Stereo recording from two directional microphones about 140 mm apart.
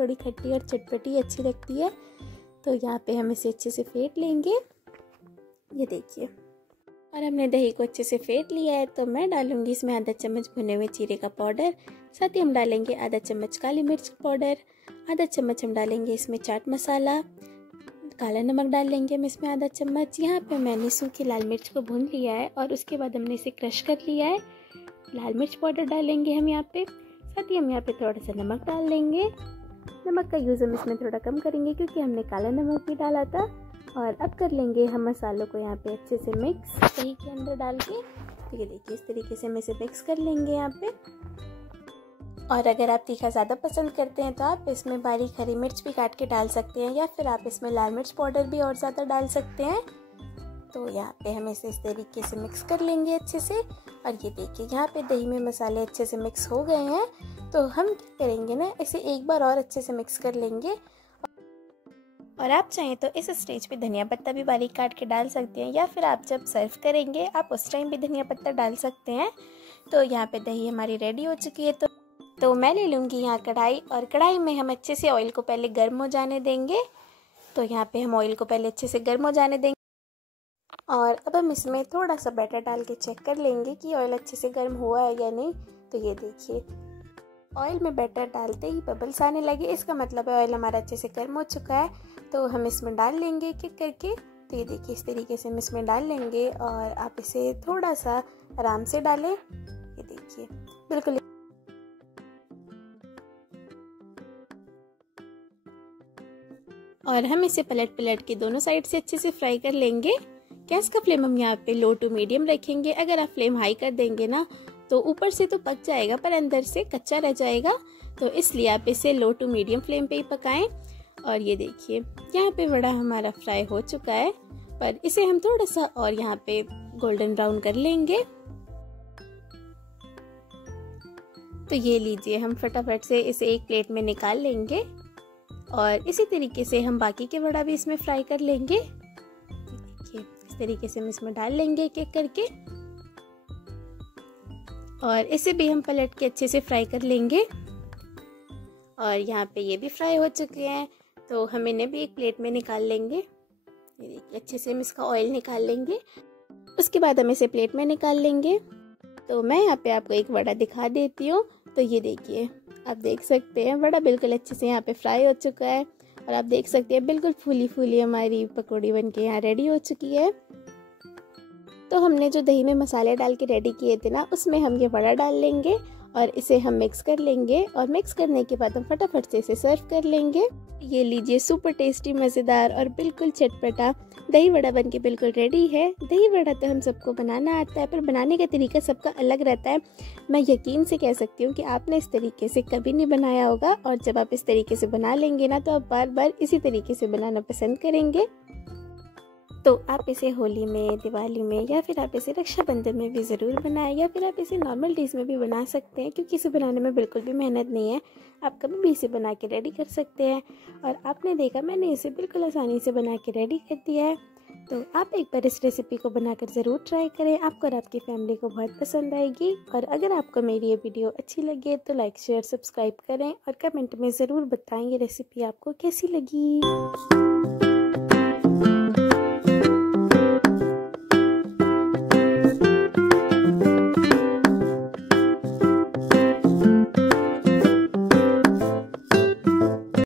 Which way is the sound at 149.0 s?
40° left (ahead or behind).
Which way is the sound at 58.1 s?
30° left (ahead or behind).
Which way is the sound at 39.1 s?
15° left (ahead or behind).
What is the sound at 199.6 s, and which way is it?
A woman's voice, 35° left (ahead or behind).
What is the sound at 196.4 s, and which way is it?
A woman's voice, 40° left (ahead or behind).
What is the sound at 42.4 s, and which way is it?
A woman's voice, 45° left (ahead or behind).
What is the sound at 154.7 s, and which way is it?
Speech, 35° left (ahead or behind).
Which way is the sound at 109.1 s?
40° left (ahead or behind).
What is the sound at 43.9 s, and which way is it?
A woman's voice, 35° left (ahead or behind).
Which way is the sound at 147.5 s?
Centre (ahead or behind).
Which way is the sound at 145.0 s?
40° left (ahead or behind).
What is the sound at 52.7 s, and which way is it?
Speech, 35° left (ahead or behind).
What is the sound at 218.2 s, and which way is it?
Speech, 40° left (ahead or behind).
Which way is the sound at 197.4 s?
50° left (ahead or behind).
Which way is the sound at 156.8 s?
50° left (ahead or behind).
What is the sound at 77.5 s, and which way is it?
Speech, 50° left (ahead or behind).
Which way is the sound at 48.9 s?
30° left (ahead or behind).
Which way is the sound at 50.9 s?
30° left (ahead or behind).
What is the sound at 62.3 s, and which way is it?
A woman's voice, 50° left (ahead or behind).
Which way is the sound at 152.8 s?
35° left (ahead or behind).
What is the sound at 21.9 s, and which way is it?
Speech, 30° left (ahead or behind).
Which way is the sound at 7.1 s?
60° left (ahead or behind).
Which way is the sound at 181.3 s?
50° left (ahead or behind).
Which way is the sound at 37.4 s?
25° left (ahead or behind).